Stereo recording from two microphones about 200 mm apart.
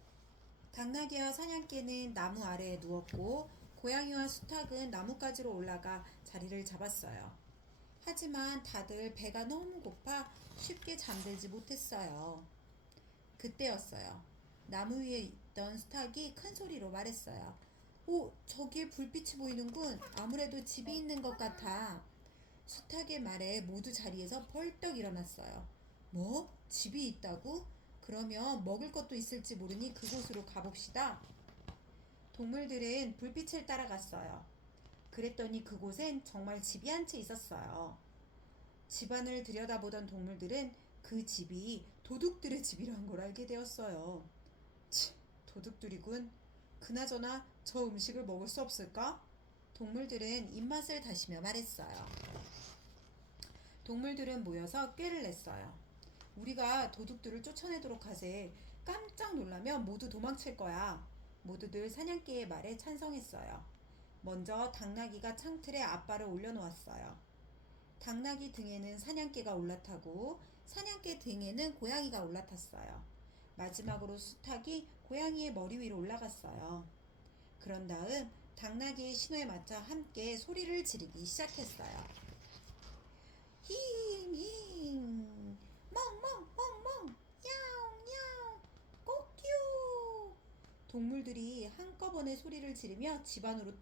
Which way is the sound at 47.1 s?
45° right (ahead or behind).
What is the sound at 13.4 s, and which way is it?
Speech, 40° right (ahead or behind).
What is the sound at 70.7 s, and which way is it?
A woman's voice, 45° right (ahead or behind).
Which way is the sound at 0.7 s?
40° right (ahead or behind).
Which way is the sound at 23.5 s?
40° right (ahead or behind).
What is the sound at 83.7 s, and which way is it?
A woman's voice, 45° right (ahead or behind).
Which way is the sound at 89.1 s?
40° right (ahead or behind).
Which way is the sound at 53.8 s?
45° right (ahead or behind).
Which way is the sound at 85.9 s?
45° right (ahead or behind).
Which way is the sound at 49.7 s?
45° right (ahead or behind).